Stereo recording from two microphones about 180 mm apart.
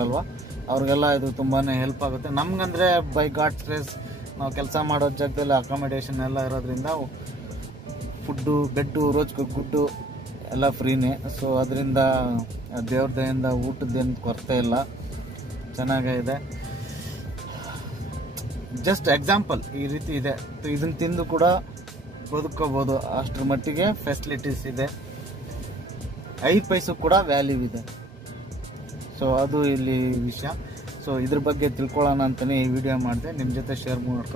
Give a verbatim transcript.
ಅಲ್ವಾ, ಅವ್ರಿಗೆಲ್ಲ ಇದು ತುಂಬಾ ಹೆಲ್ಪ್ ಆಗುತ್ತೆ. ನಮ್ಗಂದರೆ ಬೈ ಘಾಟ್ ರೇಸ್ ನಾವು ಕೆಲಸ ಮಾಡೋ ಜಾಗದಲ್ಲಿ ಅಕಾಮಿಡೇಷನ್ ಎಲ್ಲ ಇರೋದ್ರಿಂದ ಫುಡ್ಡು, ಬೆಡ್ಡು, ರೋಜ್ ಗುಡ್ಡು ಎಲ್ಲ ಫ್ರೀನೇ. ಸೊ ಅದರಿಂದ ದೇವ್ರ ದಯಿಂದ ಊಟದ್ದೇನು ಕೊರತೆ ಇಲ್ಲ, ಚೆನ್ನಾಗೇ ಇದೆ. ಜಸ್ಟ್ ಎಕ್ಸಾಂಪಲ್ ಈ ರೀತಿ ಇದೆ. ಇದನ್ನು ತಿಂದು ಕೂಡ ಬದುಕೋಬೋದು, ಅಷ್ಟರ ಮಟ್ಟಿಗೆ ಫೆಸಿಲಿಟೀಸ್ ಇದೆ. ಐದು ಪೈಸು ಕೂಡ ವ್ಯಾಲ್ಯೂ ಇದೆ. ಸೊ ಅದು ಇಲ್ಲಿ ವಿಷಯ. ಸೊ ಇದ್ರ ಬಗ್ಗೆ ತಿಳ್ಕೊಳ್ಳೋಣ ಅಂತಲೇ ಈ ವಿಡಿಯೋ ಮಾಡಿದೆ, ನಿಮ್ಮ ಜೊತೆ ಶೇರ್ ಮಾಡ್ಕೊ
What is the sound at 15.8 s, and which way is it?
Speech, 15° right (ahead or behind).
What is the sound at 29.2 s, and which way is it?
Speech, 20° right (ahead or behind).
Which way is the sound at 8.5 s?
20° right (ahead or behind).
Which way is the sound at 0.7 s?
20° right (ahead or behind).